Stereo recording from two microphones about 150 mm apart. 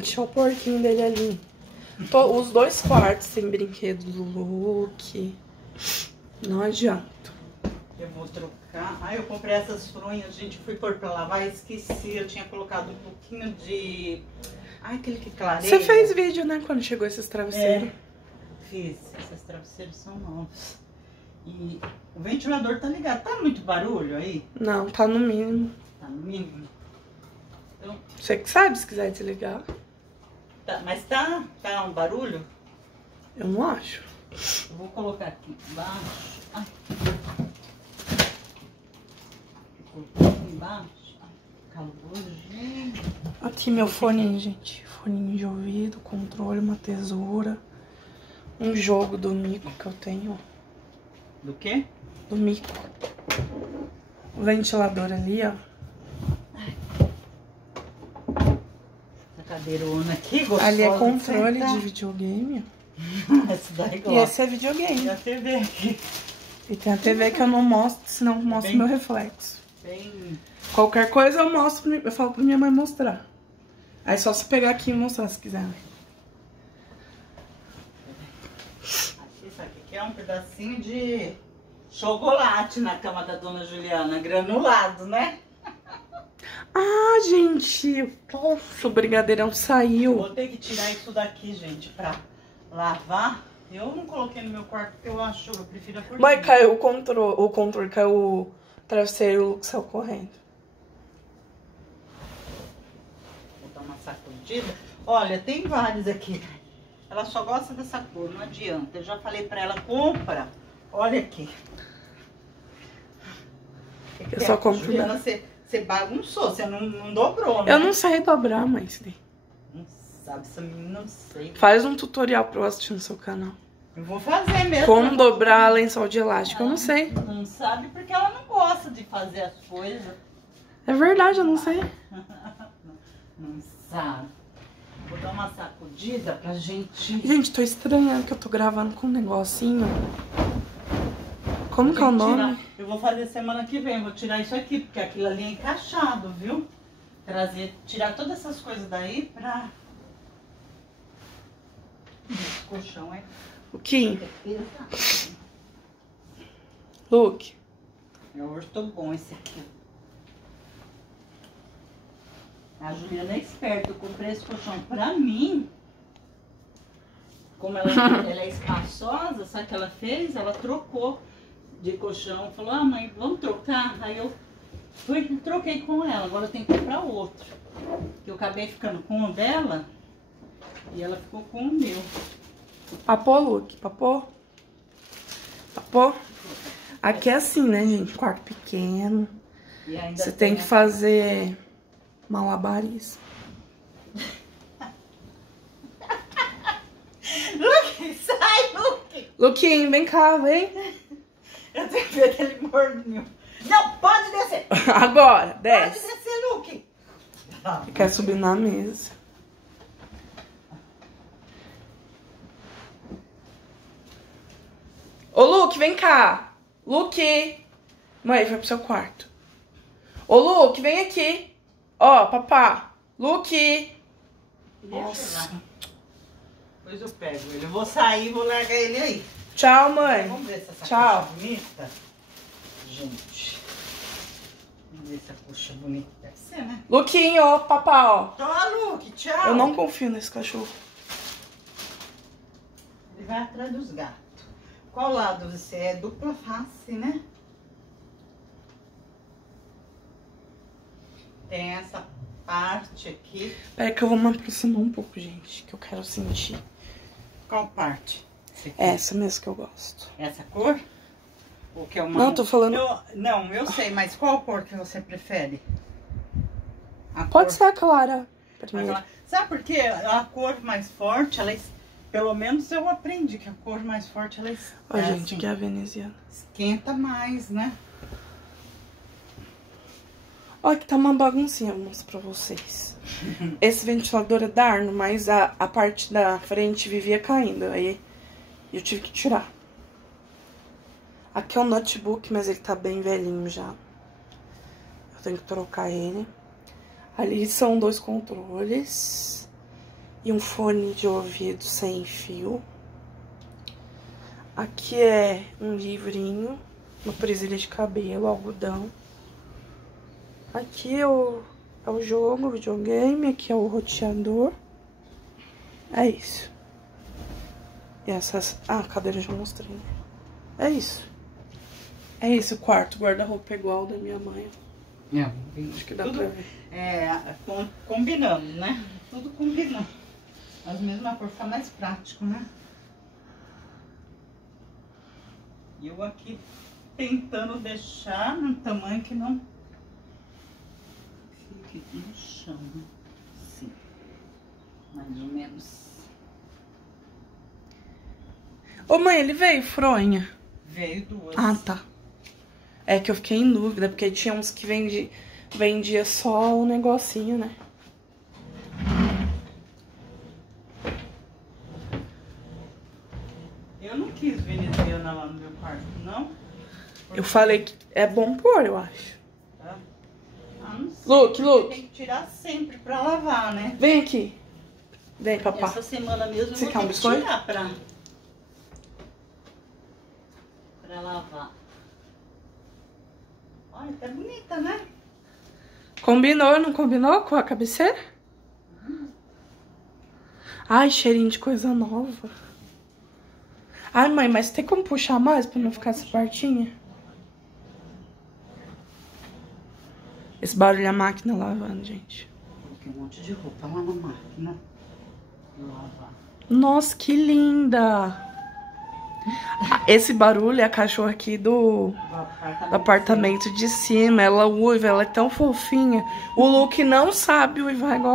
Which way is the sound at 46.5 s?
5° right (ahead or behind).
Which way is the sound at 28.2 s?
5° right (ahead or behind).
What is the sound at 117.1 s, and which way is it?
A woman's voice, centre (ahead or behind).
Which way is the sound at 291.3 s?
20° right (ahead or behind).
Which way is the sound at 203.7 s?
10° right (ahead or behind).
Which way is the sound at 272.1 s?
30° right (ahead or behind).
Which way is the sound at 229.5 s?
15° right (ahead or behind).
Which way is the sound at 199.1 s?
25° right (ahead or behind).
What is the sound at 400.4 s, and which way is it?
Speech, 10° left (ahead or behind).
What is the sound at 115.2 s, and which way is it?
A woman's voice, 5° right (ahead or behind).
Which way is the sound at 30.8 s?
Centre (ahead or behind).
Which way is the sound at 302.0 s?
20° right (ahead or behind).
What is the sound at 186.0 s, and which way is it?
A woman's voice, 15° right (ahead or behind).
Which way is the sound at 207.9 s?
15° right (ahead or behind).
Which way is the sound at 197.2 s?
5° right (ahead or behind).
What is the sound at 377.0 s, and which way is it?
Speech, 5° right (ahead or behind).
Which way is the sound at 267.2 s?
25° right (ahead or behind).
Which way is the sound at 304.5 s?
15° right (ahead or behind).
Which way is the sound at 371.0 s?
30° right (ahead or behind).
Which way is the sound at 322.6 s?
45° left (ahead or behind).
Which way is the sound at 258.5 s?
25° right (ahead or behind).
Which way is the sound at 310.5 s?
15° right (ahead or behind).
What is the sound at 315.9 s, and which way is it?
A woman's voice, 15° right (ahead or behind).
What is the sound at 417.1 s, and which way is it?
Speech, centre (ahead or behind).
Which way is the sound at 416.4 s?
20° right (ahead or behind).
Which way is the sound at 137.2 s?
25° right (ahead or behind).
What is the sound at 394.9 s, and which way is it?
Speech, centre (ahead or behind).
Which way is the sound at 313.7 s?
20° right (ahead or behind).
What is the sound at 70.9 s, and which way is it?
Speech, 10° right (ahead or behind).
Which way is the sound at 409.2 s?
Centre (ahead or behind).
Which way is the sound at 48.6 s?
5° right (ahead or behind).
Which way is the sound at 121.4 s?
5° left (ahead or behind).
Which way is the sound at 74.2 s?
35° right (ahead or behind).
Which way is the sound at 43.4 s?
15° right (ahead or behind).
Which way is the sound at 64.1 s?
20° right (ahead or behind).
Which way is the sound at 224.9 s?
5° right (ahead or behind).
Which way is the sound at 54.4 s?
15° right (ahead or behind).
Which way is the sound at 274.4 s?
10° right (ahead or behind).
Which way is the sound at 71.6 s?
25° right (ahead or behind).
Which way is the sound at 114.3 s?
20° left (ahead or behind).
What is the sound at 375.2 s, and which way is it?
Speech, 5° right (ahead or behind).